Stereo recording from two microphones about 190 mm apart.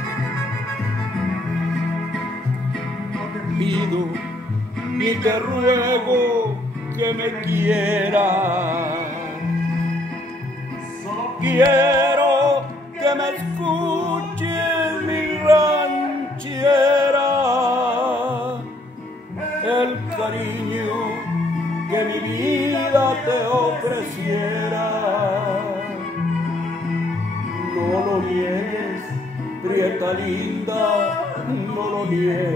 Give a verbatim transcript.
No te pido ni te ruego que me quieras, solo quiero que me escuches mi ranchera, el cariño que mi vida te ofreciera. No lo niegues, prieta linda, no lo niegues.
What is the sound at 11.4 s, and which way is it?
Music, 10° right (ahead or behind).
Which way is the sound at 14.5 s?
15° right (ahead or behind).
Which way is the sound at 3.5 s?
25° right (ahead or behind).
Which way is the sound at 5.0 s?
15° right (ahead or behind).